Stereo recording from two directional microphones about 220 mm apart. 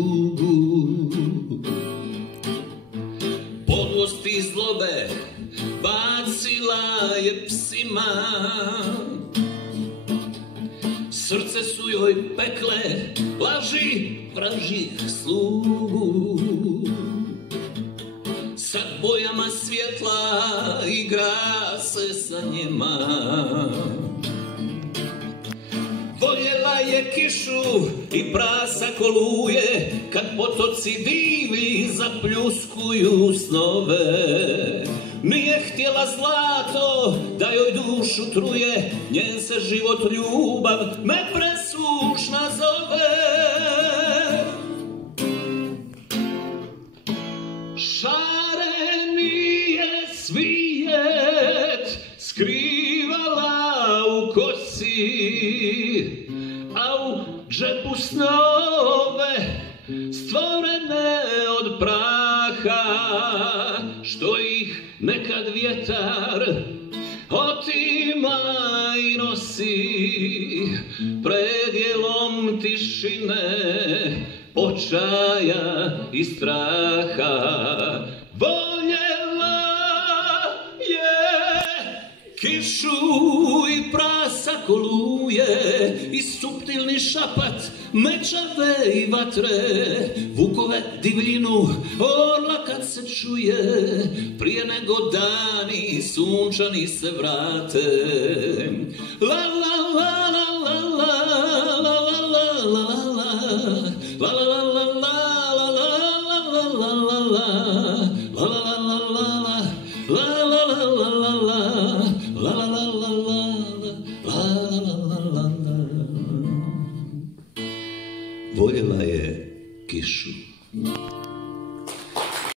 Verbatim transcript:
Podlost i zlobe bacila je psima, srce su joj pekle laži vražih slugu. Sad bojama svjetla igra se sa njima. Voljela je kišu i prasak oluje, kad potoci divi zapljuskuju snove. Nije htjela zlato da joj dušu truje, njen se život ljubav me presušna zove. Šareni je svijet skrivala u kosi, a u džepu snove stvorene od praha, što ih nekad vjetar otima i nosi. Predjelom tišine, očaja i straha. Voljela je kišu i prasak oluje, i suptilni šapat mečave i vatre, vukove divljinu orla kad se čuje, prije nego dani sunčani se vrate. La la la la la la la la la la la la la la la. Voljela je kišu.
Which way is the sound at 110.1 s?
55° left (ahead or behind).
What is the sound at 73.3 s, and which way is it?
Male singing, 10° left (ahead or behind).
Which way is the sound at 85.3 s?
55° left (ahead or behind).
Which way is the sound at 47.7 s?
50° left (ahead or behind).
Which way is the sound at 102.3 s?
55° left (ahead or behind).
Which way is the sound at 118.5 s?
50° left (ahead or behind).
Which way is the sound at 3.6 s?
55° left (ahead or behind).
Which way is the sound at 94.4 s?
50° left (ahead or behind).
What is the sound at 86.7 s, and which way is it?
A man's voice, 55° left (ahead or behind).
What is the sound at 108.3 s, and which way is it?
Chant, 55° left (ahead or behind).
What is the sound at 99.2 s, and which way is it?
Singing, 55° left (ahead or behind).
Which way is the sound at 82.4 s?
55° left (ahead or behind).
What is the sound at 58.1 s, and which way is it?
Male singing, 10° left (ahead or behind).